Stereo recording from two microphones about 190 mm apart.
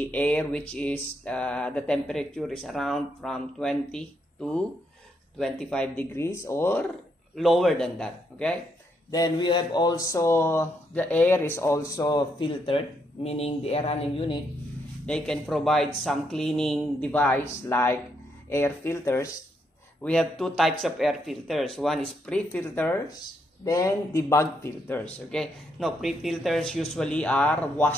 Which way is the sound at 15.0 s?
5° left (ahead or behind).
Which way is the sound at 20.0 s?
5° left (ahead or behind).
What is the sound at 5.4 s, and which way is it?
Speech, 5° left (ahead or behind).